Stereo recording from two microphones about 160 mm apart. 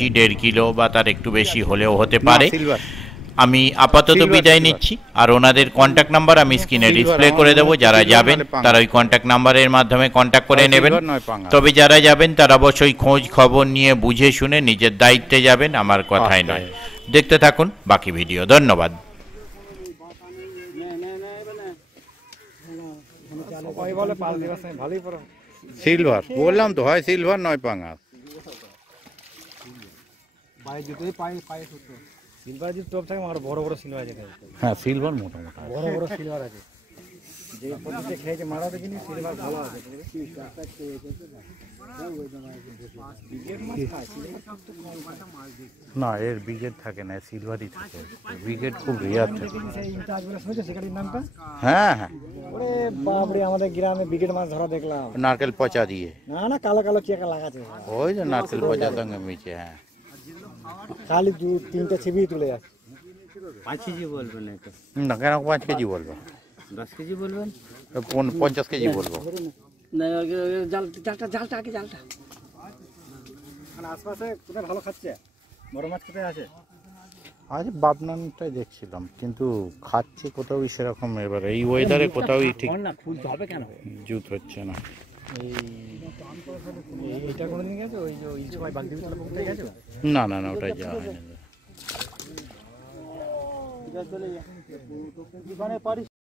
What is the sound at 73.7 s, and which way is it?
Speech, 10° left (ahead or behind).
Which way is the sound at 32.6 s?
40° right (ahead or behind).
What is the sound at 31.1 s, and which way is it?
Speech, 10° left (ahead or behind).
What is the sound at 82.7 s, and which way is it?
Speech, 90° left.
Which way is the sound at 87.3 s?
35° right (ahead or behind).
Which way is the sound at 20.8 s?
35° left (ahead or behind).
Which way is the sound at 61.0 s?
50° left (ahead or behind).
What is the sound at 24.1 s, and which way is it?
A man's voice, 55° right (ahead or behind).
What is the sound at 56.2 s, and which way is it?
Speech, 50° left (ahead or behind).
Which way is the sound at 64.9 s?
10° right (ahead or behind).